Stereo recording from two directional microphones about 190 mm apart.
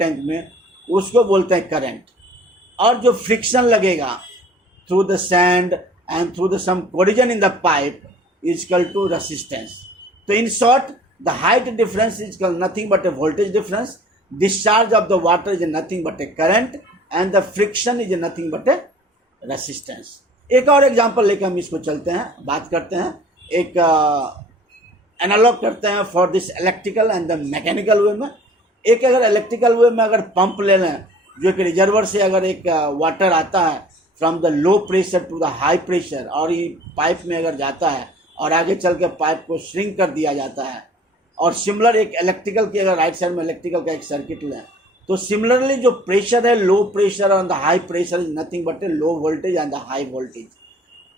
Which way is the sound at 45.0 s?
25° right (ahead or behind).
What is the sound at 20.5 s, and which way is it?
Speech, 30° right (ahead or behind).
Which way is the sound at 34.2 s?
25° right (ahead or behind).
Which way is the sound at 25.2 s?
30° right (ahead or behind).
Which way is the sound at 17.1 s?
25° right (ahead or behind).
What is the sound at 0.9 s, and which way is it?
Speech, 25° right (ahead or behind).